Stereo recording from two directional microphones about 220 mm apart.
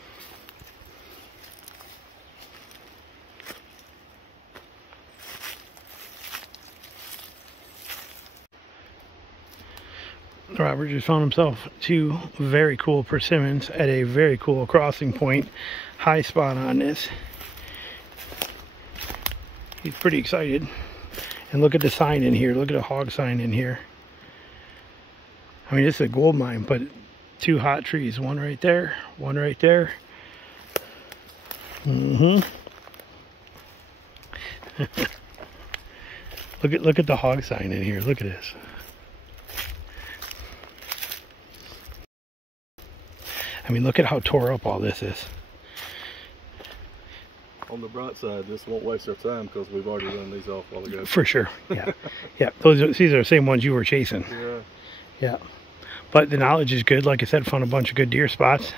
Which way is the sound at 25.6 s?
5° left (ahead or behind).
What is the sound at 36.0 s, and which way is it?
Speech, 5° left (ahead or behind).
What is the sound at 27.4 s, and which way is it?
Speech, 5° right (ahead or behind).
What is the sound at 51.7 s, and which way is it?
Speech, 15° left (ahead or behind).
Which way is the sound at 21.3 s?
10° left (ahead or behind).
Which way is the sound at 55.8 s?
10° left (ahead or behind).